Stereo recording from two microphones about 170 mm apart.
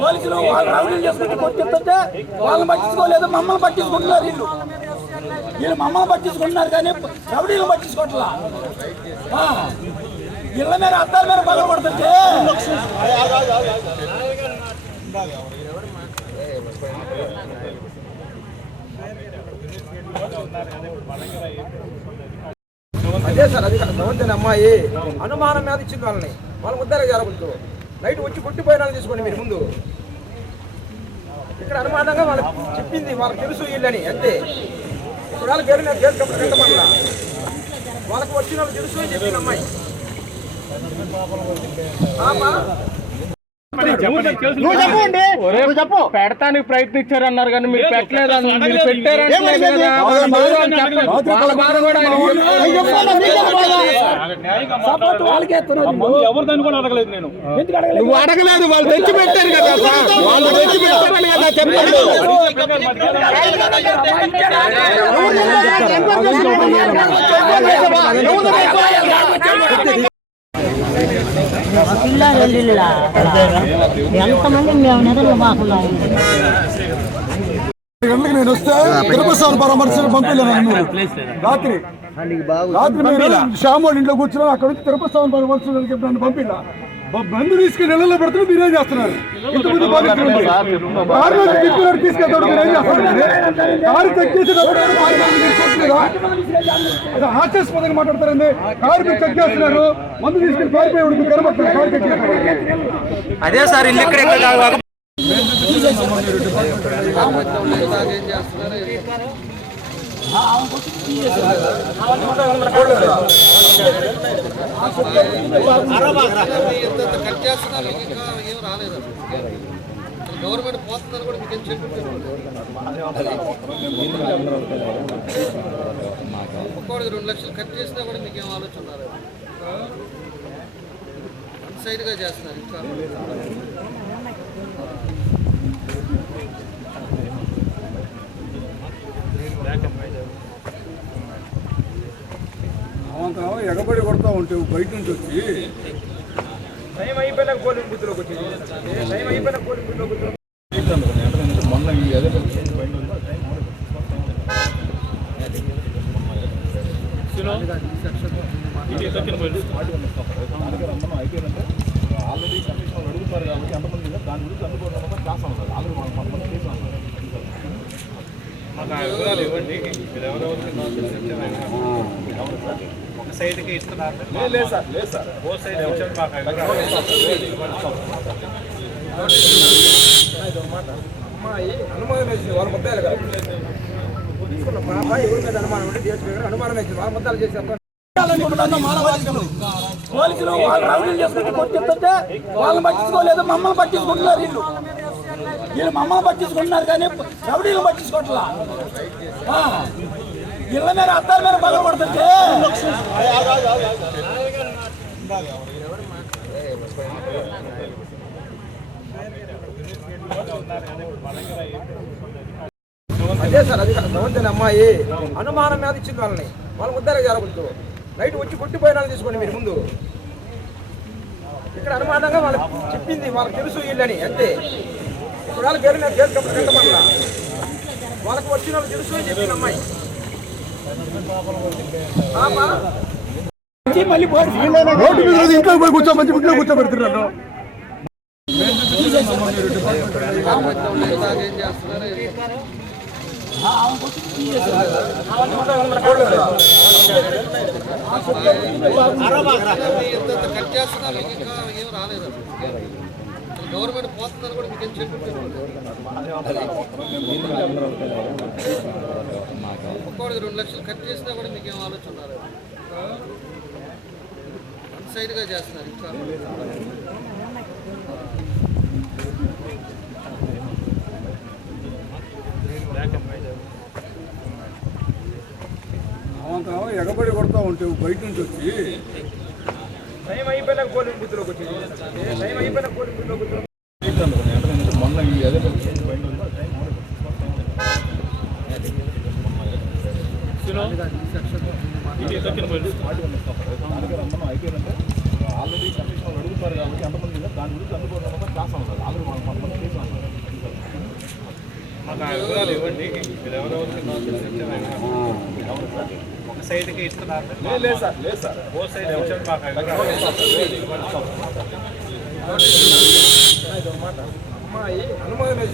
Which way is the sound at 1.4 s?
5° left (ahead or behind).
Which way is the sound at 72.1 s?
30° left (ahead or behind).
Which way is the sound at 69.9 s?
25° right (ahead or behind).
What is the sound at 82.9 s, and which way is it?
A man's voice, 45° right (ahead or behind).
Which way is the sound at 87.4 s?
5° right (ahead or behind).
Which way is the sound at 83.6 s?
15° right (ahead or behind).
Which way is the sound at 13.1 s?
30° right (ahead or behind).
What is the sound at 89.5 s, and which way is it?
Speech, 20° left (ahead or behind).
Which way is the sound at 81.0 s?
15° right (ahead or behind).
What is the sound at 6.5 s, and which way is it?
A man's voice, 20° left (ahead or behind).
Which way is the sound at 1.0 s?
20° left (ahead or behind).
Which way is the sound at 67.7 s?
90° left.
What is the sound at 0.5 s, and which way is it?
A man's voice, centre (ahead or behind).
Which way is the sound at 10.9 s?
30° left (ahead or behind).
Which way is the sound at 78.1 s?
20° right (ahead or behind).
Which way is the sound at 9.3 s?
35° left (ahead or behind).